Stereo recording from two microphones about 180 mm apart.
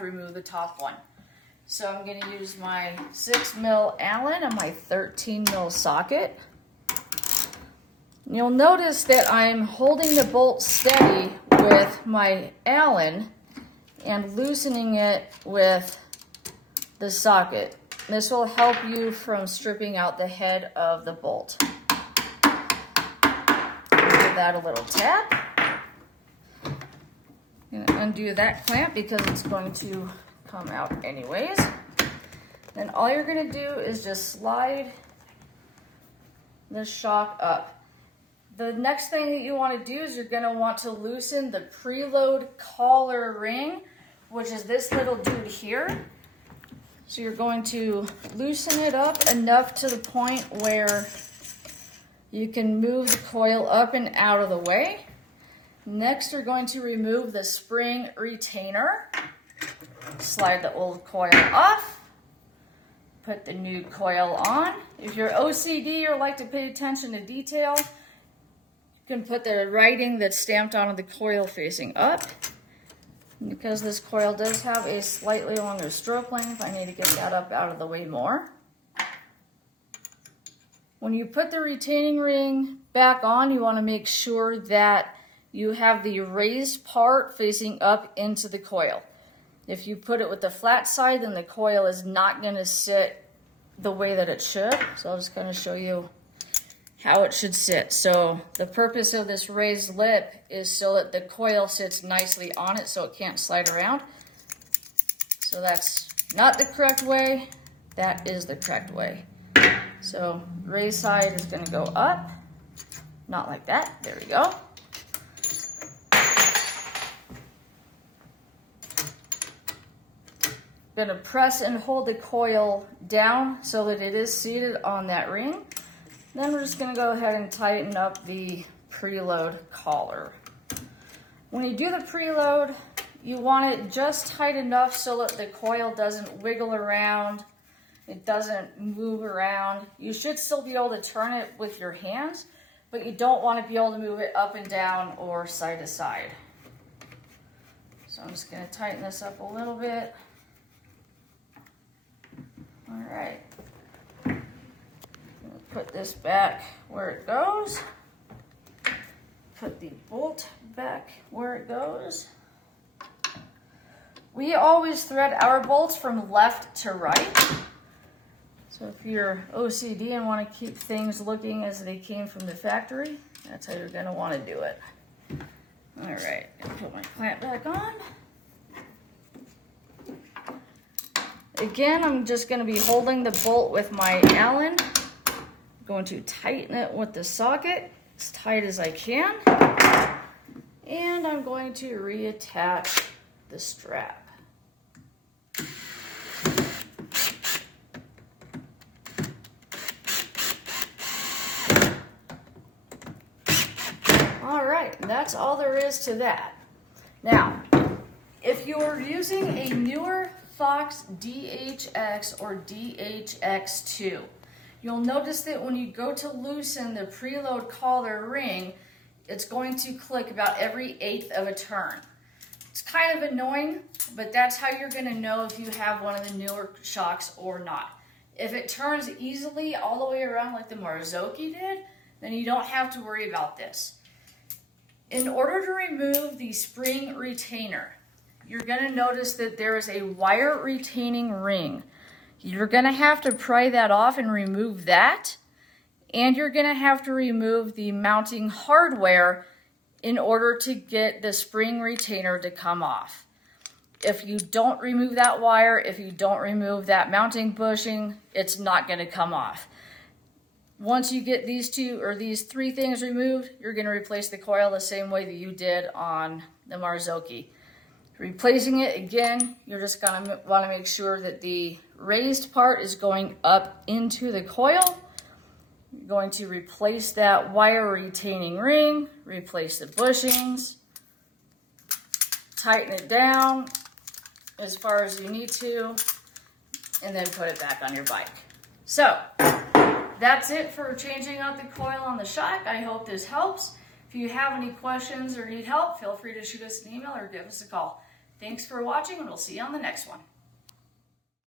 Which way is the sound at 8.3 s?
20° right (ahead or behind).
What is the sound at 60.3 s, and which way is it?
Speech, 10° right (ahead or behind).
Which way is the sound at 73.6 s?
25° right (ahead or behind).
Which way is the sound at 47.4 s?
50° right (ahead or behind).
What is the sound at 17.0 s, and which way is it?
Speech, 20° right (ahead or behind).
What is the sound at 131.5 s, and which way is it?
A woman's voice, 15° right (ahead or behind).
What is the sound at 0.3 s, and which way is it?
Speech, 10° right (ahead or behind).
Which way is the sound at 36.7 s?
15° right (ahead or behind).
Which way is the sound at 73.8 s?
50° right (ahead or behind).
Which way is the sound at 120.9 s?
15° right (ahead or behind).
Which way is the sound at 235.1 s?
5° left (ahead or behind).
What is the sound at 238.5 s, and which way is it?
A woman's voice, centre (ahead or behind).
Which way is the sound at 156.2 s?
10° right (ahead or behind).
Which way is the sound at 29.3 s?
15° right (ahead or behind).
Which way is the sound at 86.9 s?
20° right (ahead or behind).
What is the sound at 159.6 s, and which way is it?
Speech, 10° right (ahead or behind).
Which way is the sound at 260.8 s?
Centre (ahead or behind).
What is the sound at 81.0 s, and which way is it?
A woman's voice, 15° right (ahead or behind).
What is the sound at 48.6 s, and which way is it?
Speech, 25° right (ahead or behind).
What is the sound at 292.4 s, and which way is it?
Speech, 10° right (ahead or behind).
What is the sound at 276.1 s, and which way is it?
Speech, 15° right (ahead or behind).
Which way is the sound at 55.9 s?
25° right (ahead or behind).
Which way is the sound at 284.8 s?
10° right (ahead or behind).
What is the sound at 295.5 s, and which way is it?
A woman's voice, 10° left (ahead or behind).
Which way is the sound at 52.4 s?
25° right (ahead or behind).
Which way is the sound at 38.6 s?
10° right (ahead or behind).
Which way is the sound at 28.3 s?
30° right (ahead or behind).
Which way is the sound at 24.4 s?
15° right (ahead or behind).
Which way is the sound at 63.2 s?
10° right (ahead or behind).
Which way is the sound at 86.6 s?
45° right (ahead or behind).